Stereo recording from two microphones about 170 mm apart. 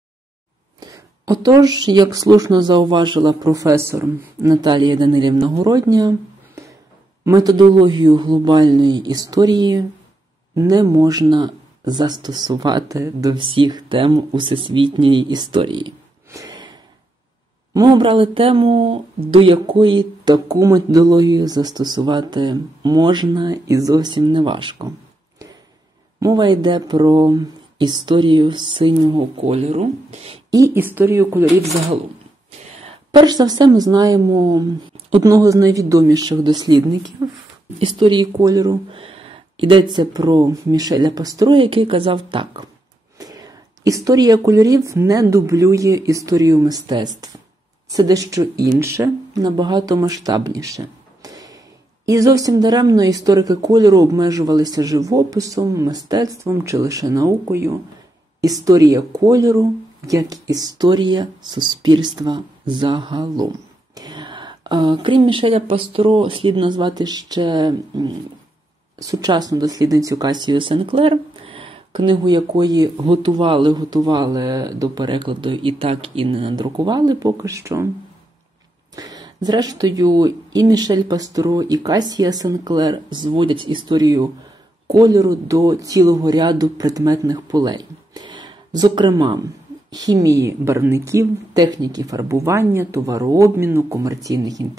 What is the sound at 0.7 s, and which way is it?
Speech, 20° right (ahead or behind).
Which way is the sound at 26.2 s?
25° right (ahead or behind).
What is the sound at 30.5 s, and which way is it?
Speech, 15° right (ahead or behind).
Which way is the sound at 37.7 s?
30° right (ahead or behind).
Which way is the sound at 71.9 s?
30° right (ahead or behind).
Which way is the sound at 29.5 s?
35° right (ahead or behind).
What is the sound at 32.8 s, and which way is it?
Speech, 30° right (ahead or behind).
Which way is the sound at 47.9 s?
20° right (ahead or behind).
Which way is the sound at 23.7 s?
20° right (ahead or behind).